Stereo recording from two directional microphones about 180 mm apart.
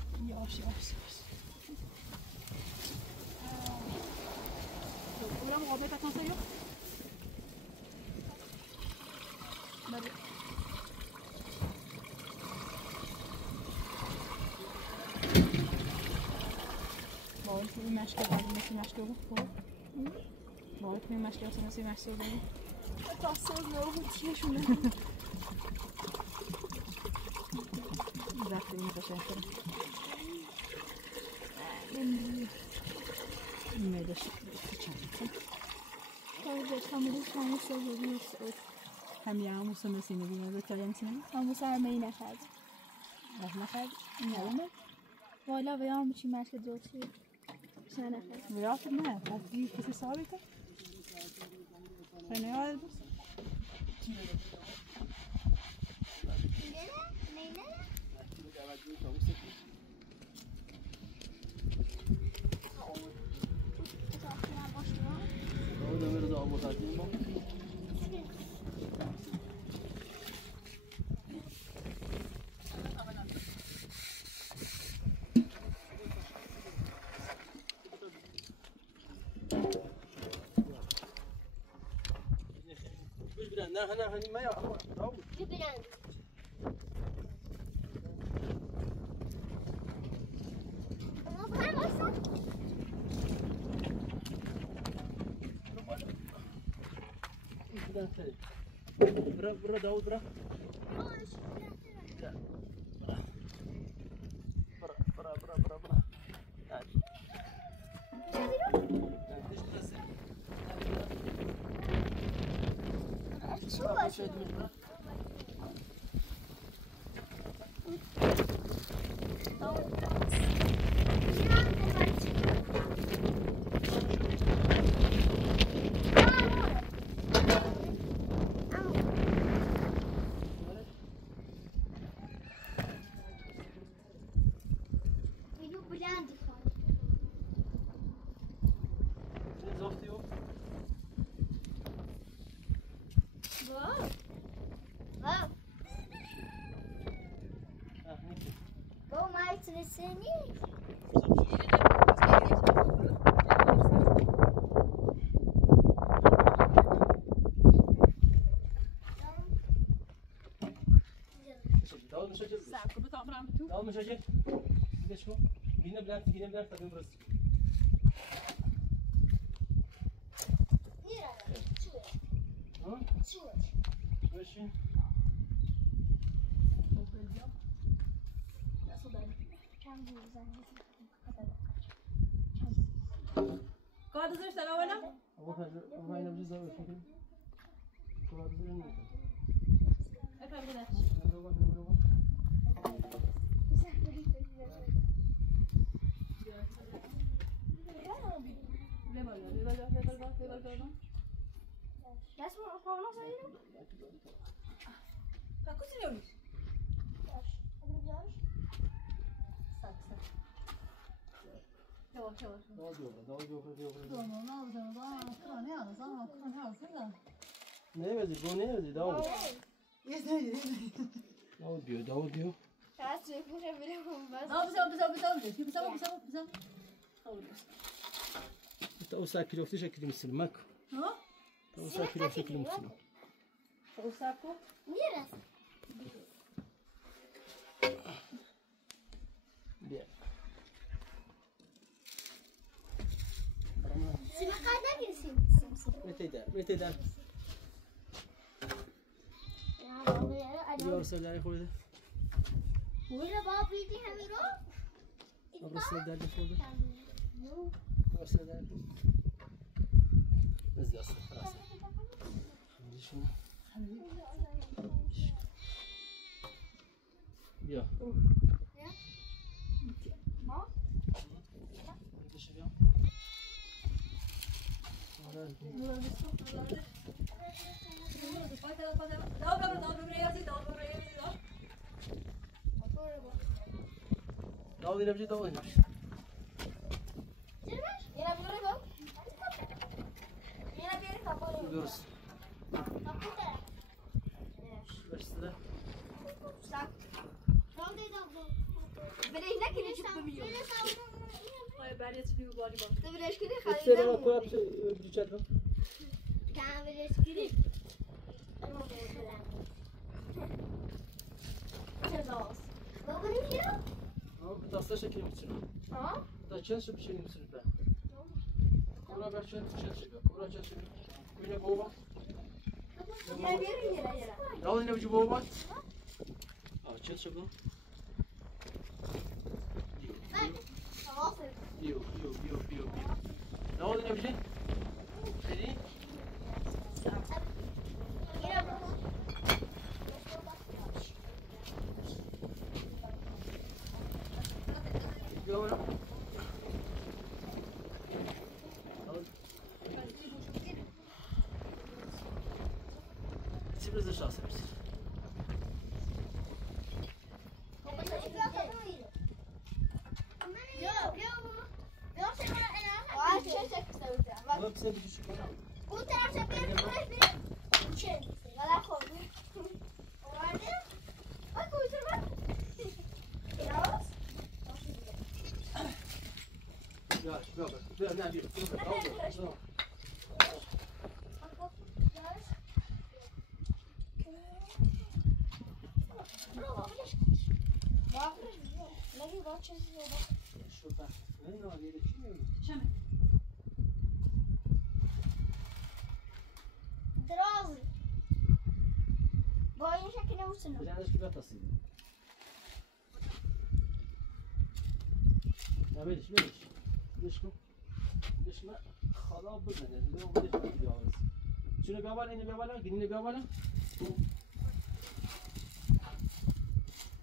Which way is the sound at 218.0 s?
15° left (ahead or behind).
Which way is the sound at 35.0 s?
15° right (ahead or behind).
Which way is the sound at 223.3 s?
Centre (ahead or behind).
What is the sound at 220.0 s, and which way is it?
Speech, 20° right (ahead or behind).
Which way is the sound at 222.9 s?
5° left (ahead or behind).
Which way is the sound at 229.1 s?
70° left (ahead or behind).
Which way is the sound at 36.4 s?
15° right (ahead or behind).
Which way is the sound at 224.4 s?
20° right (ahead or behind).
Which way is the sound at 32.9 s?
15° right (ahead or behind).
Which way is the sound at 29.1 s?
15° right (ahead or behind).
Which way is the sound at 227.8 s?
30° right (ahead or behind).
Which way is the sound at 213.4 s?
20° right (ahead or behind).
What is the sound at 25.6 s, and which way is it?
Liquid, 15° right (ahead or behind).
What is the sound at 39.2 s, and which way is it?
Speech, 35° right (ahead or behind).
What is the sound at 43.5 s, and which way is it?
Speech, 15° right (ahead or behind).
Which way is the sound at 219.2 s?
35° right (ahead or behind).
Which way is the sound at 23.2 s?
20° right (ahead or behind).